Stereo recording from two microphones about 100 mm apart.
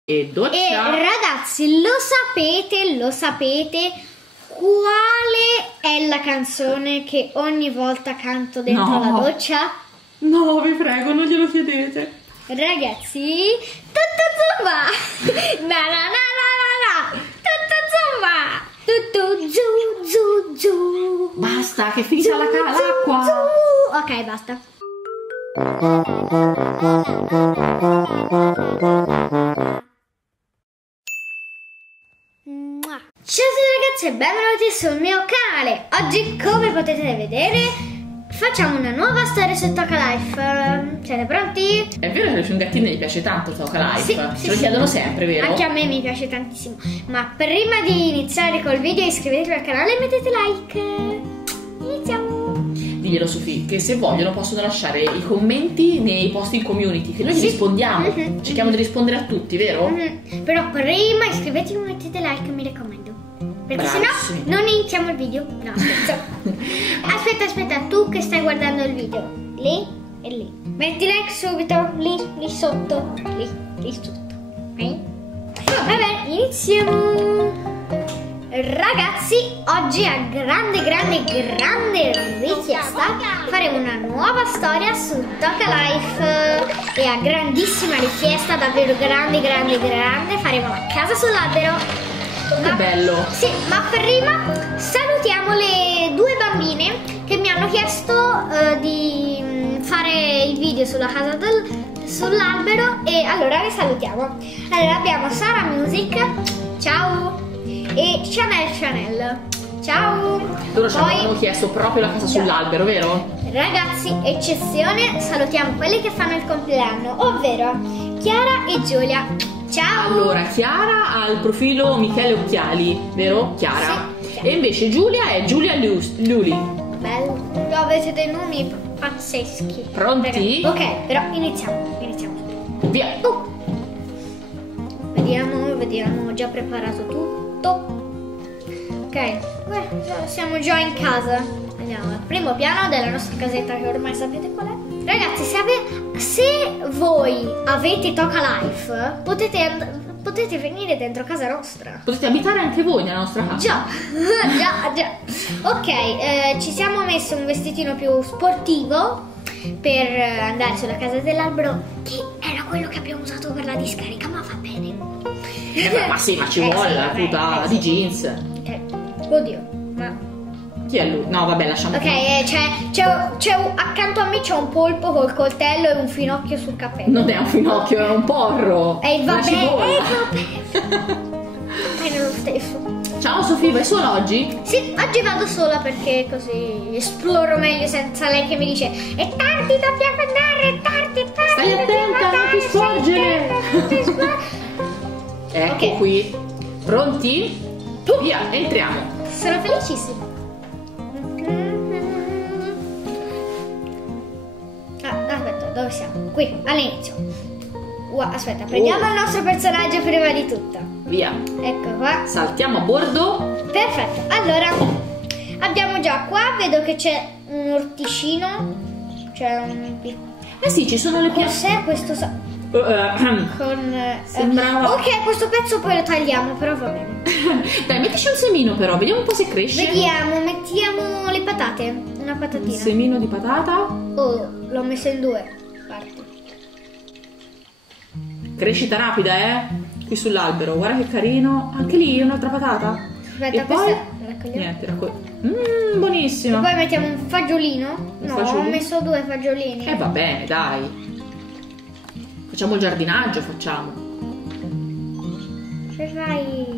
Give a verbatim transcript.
e doccia. E ragazzi, lo sapete, lo sapete quale è la canzone che ogni volta canto dentro no. la doccia? No, vi prego, non glielo chiedete. Ragazzi, tutto zumba! Na na na na na na! Tutto zumba! Tutto zu zu zu! Basta, che è finita l'acqua! Ok, basta. Ciao ragazzi e benvenuti sul mio canale. Oggi, come potete vedere, facciamo una nuova storia su Toca Life. Siete pronti? È vero che a un gattino gli piace tanto Toca Life? Sì, Ce sì, lo sì. chiedono sempre, vero? Anche a me mi piace tantissimo. Ma prima di iniziare col video iscrivetevi al canale e mettete like. Iniziamo. Diglielo Sofì, che se vogliono possono lasciare i commenti nei post in community, che noi sì. rispondiamo. Mm-hmm. Cerchiamo di rispondere a tutti, vero? Mm-hmm. Però prima iscrivetevi e mettete like, mi raccomando. Perché sennò non iniziamo il video. No, scherzo. Aspetta, aspetta, tu che stai guardando il video, lì e lì, metti like subito, lì, lì sotto, lì, lì sotto. Okay? Vabbè, iniziamo. Ragazzi, oggi a grande, grande, grande richiesta faremo una nuova storia su Toca Life. E a grandissima richiesta, davvero grande, grande, grande, faremo la casa sull'albero. Che ma, bello! Sì, ma prima salutiamo le due bambine che mi hanno chiesto uh, di fare il video sulla casa sull'albero, e allora le salutiamo. Allora abbiamo Sara Music, ciao, e Chanel Chanel, ciao. Loro ci hanno chiesto proprio la casa sull'albero, vero? Ragazzi, eccezione, salutiamo quelli che fanno il compleanno, ovvero Chiara e Giulia. Ciao! Allora, Chiara ha il profilo Michele Occhiali, vero? Chiara. Sì. E invece Giulia è Giulia Luli. Bello. Avete dei nomi pazzeschi. Pronti? Ok, però iniziamo. Iniziamo. Via. Uh. Vediamo, vediamo. Ho già preparato tutto. Ok. Beh, siamo già in casa. Andiamo al primo piano della nostra casetta, che ormai sapete qual è. Ragazzi, se, ave se voi avete Toca Life, potete, potete venire dentro casa nostra. Potete abitare anche voi nella nostra casa. Già, già, già. Ok, eh, ci siamo messi un vestitino più sportivo per andare sulla casa dell'albero, che era quello che abbiamo usato per la discarica, ma va bene. Eh, ma sì, ma ci eh, vuole sì, la tuta eh, di sì. jeans. Ok, oddio, ma... Chi è lui? No, vabbè, lasciamo. Ok, eh, c'è accanto a me c'è un polpo col coltello e un finocchio sul cappello. Non è un finocchio, è un porro. E vabbè, eh, vabbè. Bene lo stesso. Ciao Sofì, vai sola oggi? Sì, oggi vado sola perché così esploro meglio senza lei che mi dice è tardi, dobbiamo andare, è tardi, è tardi. Stai attenta, non ti sporgere. Ecco okay. qui. Pronti? Uh. Via, entriamo. Sono felicissima. Dove siamo? Qui, all'inizio. Wow, aspetta, prendiamo oh. il nostro personaggio prima di tutto. Via. Ecco qua. Saltiamo a bordo. Perfetto. Allora, abbiamo già qua, vedo che c'è un orticino. C'è un... Eh sì, ci sono le piante. Cos'è questo? So uh, uh, Con... Uh, sembrava... Ok, questo pezzo poi lo tagliamo, però va bene. Dai, mettici un semino però, vediamo un po' se cresce. Vediamo, mettiamo le patate. Una patatina. Un semino di patata. Oh, l'ho messo in due. Crescita rapida, eh? Qui sull'albero, guarda che carino. Anche lì un'altra patata. Aspetta, e poi raccogliamo. Niente, raccog... Mmm, buonissima. E poi mettiamo un fagiolino. Un no, fagiolino. Ho messo due fagiolini. E eh, va bene, dai. Facciamo il giardinaggio, facciamo. Che fai?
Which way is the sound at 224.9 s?
Centre (ahead or behind).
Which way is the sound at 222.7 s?
25° right (ahead or behind).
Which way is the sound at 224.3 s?
35° right (ahead or behind).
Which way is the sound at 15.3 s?
5° left (ahead or behind).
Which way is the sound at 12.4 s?
5° left (ahead or behind).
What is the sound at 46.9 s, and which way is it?
A woman's voice, centre (ahead or behind).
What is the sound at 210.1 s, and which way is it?
Music, centre (ahead or behind).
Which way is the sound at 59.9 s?
Centre (ahead or behind).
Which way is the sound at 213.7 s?
Centre (ahead or behind).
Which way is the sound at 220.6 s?
25° right (ahead or behind).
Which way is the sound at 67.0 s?
Centre (ahead or behind).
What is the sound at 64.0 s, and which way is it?
A woman's voice, centre (ahead or behind).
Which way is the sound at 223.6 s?
Centre (ahead or behind).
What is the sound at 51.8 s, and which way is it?
Music, centre (ahead or behind).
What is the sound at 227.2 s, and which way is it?
A woman's voice, 25° right (ahead or behind).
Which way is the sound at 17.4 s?
10° left (ahead or behind).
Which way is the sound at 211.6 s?
Centre (ahead or behind).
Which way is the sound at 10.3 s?
35° right (ahead or behind).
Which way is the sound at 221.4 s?
Centre (ahead or behind).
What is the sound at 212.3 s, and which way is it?
A woman's voice, 25° right (ahead or behind).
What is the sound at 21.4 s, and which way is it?
A woman's voice, 25° right (ahead or behind).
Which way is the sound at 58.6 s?
25° right (ahead or behind).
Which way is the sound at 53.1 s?
25° right (ahead or behind).